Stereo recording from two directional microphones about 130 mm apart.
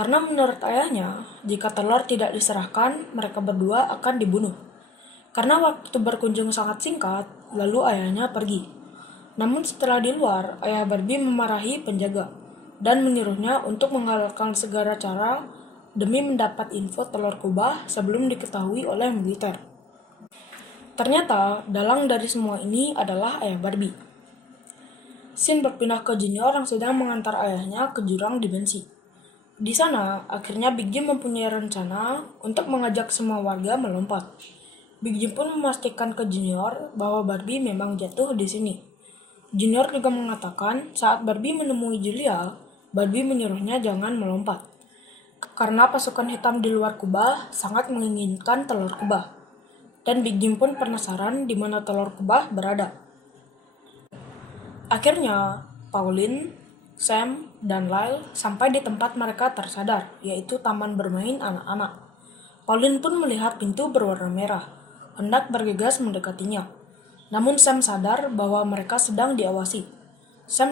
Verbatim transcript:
Karena menurut ayahnya, jika telur tidak diserahkan, mereka berdua akan dibunuh. Karena waktu berkunjung sangat singkat, lalu ayahnya pergi. Namun setelah di luar, ayah Barbie memarahi penjaga dan menyuruhnya untuk menghalalkan segala cara demi mendapat info telur kubah sebelum diketahui oleh militer. Ternyata, dalang dari semua ini adalah ayah Barbie. Scene berpindah ke Junior yang sedang mengantar ayahnya ke jurang dimensi. Di sana, akhirnya Big Jim mempunyai rencana untuk mengajak semua warga melompat. Big Jim pun memastikan ke Junior bahwa Barbie memang jatuh di sini. Junior juga mengatakan saat Barbie menemui Julia, Barbie menyuruhnya jangan melompat. Karena pasukan hitam di luar kubah sangat menginginkan telur kubah. Dan Big Jim pun penasaran di mana telur kubah berada. Akhirnya, Pauline, Sam, dan Lyle sampai di tempat mereka tersadar, yaitu taman bermain anak-anak. Pauline pun melihat pintu berwarna merah, hendak bergegas mendekatinya. Namun Sam sadar bahwa mereka sedang diawasi. Sam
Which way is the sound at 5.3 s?
55° left (ahead or behind).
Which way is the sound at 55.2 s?
45° left (ahead or behind).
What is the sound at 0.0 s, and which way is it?
A woman's voice, 50° left (ahead or behind).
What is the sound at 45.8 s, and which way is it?
A woman's voice, 65° left (ahead or behind).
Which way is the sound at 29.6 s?
55° left (ahead or behind).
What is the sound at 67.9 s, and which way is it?
Speech, 35° left (ahead or behind).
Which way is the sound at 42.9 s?
55° left (ahead or behind).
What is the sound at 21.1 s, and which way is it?
Speech, 50° left (ahead or behind).